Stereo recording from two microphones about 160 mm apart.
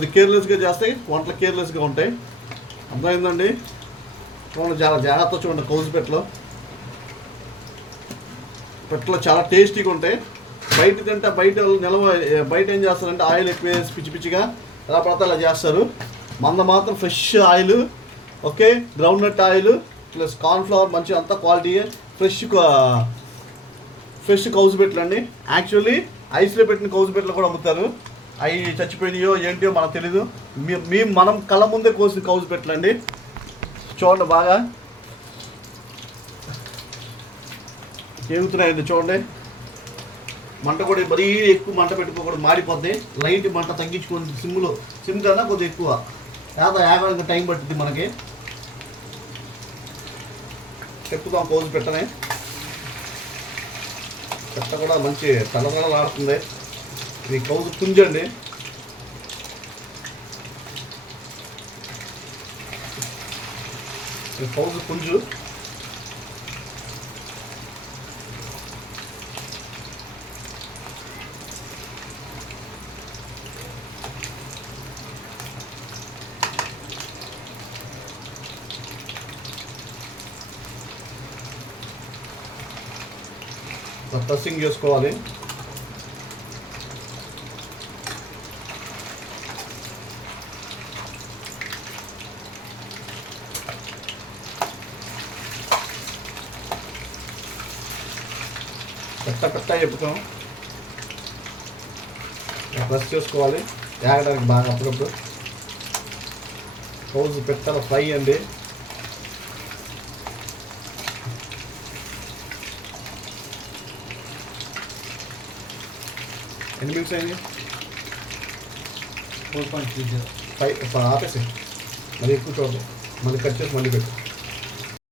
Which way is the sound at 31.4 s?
15° left (ahead or behind).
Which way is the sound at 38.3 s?
50° left (ahead or behind).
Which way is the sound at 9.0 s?
40° left (ahead or behind).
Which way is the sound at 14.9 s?
35° left (ahead or behind).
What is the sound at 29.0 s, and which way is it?
A man's voice, 10° right (ahead or behind).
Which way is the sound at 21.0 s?
35° left (ahead or behind).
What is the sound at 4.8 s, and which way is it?
Speech, 40° left (ahead or behind).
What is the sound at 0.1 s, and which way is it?
Speech, 45° left (ahead or behind).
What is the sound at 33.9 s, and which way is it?
Speech, 35° left (ahead or behind).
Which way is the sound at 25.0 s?
10° left (ahead or behind).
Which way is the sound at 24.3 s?
35° left (ahead or behind).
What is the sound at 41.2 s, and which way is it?
A man's voice, 60° left (ahead or behind).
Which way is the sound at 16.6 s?
40° left (ahead or behind).